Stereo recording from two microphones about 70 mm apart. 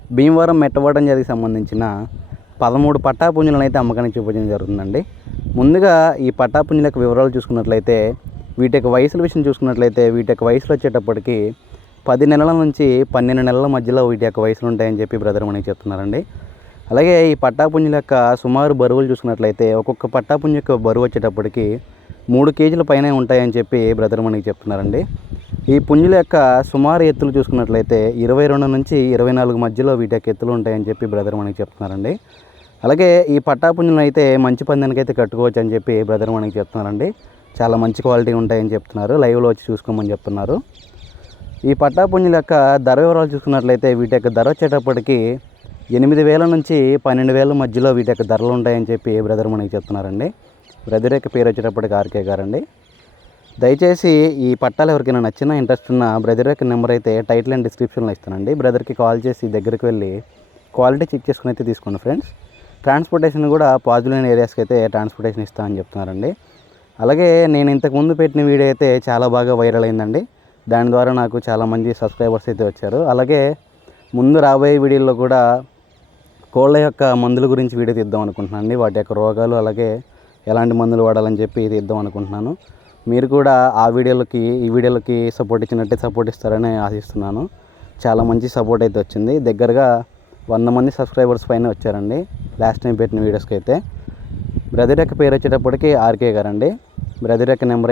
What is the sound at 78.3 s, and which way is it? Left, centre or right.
Speech, left.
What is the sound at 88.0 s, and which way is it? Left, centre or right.
Speech, left.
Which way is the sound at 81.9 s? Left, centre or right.
Left.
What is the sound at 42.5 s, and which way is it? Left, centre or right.
Speech, left.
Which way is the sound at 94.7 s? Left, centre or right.
Left.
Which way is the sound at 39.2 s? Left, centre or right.
Left.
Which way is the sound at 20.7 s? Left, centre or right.
Left.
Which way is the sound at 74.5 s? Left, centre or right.
Left.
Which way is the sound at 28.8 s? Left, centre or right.
Left.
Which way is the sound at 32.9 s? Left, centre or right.
Left.